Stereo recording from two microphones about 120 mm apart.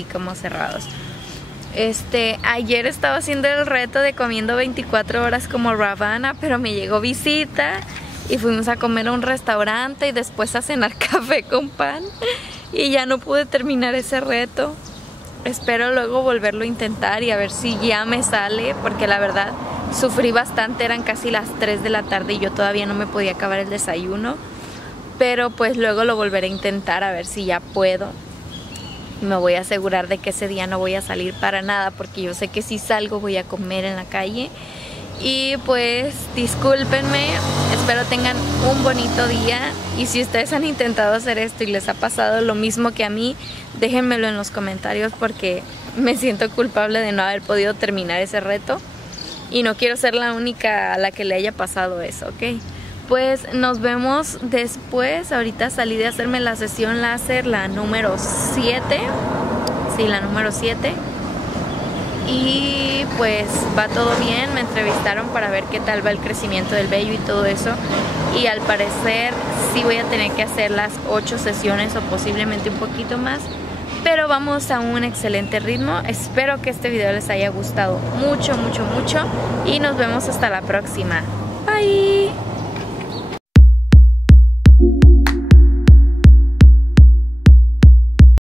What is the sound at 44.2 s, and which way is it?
Speech, centre (ahead or behind).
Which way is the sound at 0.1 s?
Centre (ahead or behind).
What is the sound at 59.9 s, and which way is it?
Speech, centre (ahead or behind).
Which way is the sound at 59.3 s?
20° right (ahead or behind).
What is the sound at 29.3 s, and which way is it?
Speech, centre (ahead or behind).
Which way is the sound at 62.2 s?
Centre (ahead or behind).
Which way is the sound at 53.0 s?
5° left (ahead or behind).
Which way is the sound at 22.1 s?
Centre (ahead or behind).